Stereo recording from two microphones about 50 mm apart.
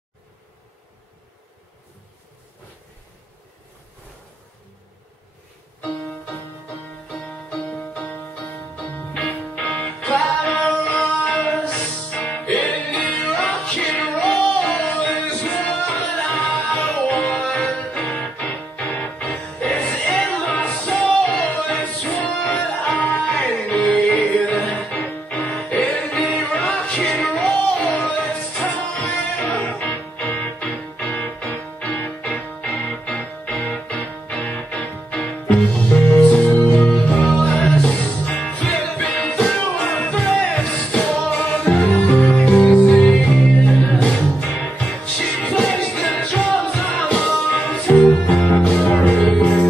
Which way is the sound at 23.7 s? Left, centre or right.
Left.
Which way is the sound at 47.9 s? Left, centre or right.
Left.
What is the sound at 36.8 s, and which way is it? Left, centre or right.
Music, left.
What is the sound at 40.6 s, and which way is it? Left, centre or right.
Music, left.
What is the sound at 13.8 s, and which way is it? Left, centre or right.
Music, left.